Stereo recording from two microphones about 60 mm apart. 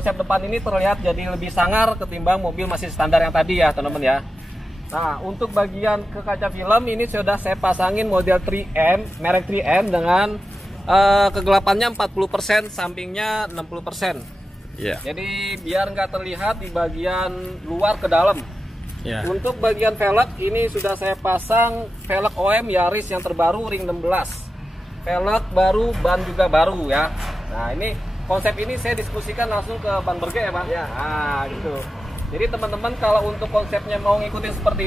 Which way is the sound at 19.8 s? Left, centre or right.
Right.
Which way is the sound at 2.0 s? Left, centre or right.
Centre.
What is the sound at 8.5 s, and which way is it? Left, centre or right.
Speech, right.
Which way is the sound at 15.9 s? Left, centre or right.
Centre.